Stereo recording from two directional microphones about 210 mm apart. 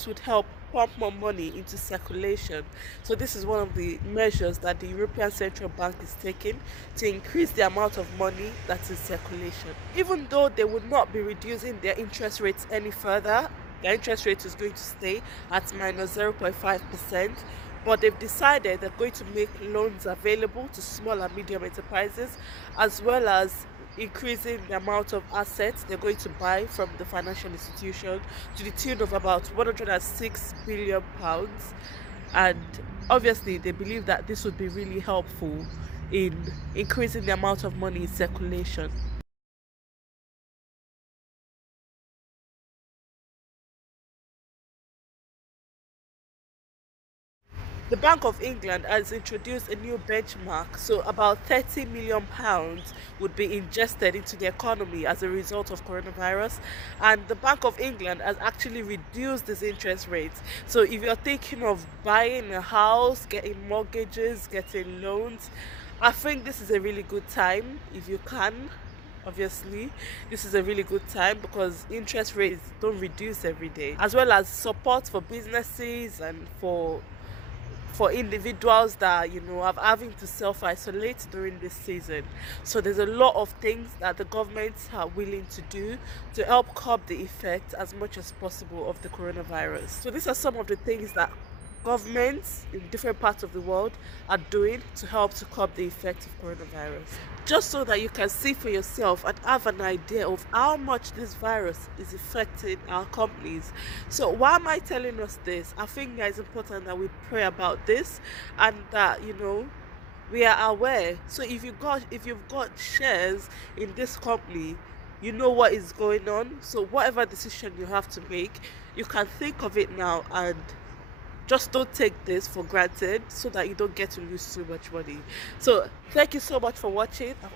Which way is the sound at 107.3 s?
Centre (ahead or behind).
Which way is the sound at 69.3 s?
Centre (ahead or behind).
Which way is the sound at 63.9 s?
5° left (ahead or behind).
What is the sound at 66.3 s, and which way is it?
Speech, centre (ahead or behind).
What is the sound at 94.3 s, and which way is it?
Speech, centre (ahead or behind).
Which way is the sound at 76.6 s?
25° right (ahead or behind).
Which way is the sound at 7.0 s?
Centre (ahead or behind).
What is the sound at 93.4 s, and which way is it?
Speech, 25° right (ahead or behind).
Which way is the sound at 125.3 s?
Centre (ahead or behind).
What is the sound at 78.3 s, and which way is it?
Speech, 5° left (ahead or behind).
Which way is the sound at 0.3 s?
5° left (ahead or behind).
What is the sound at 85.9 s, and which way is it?
Speech, centre (ahead or behind).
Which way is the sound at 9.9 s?
Centre (ahead or behind).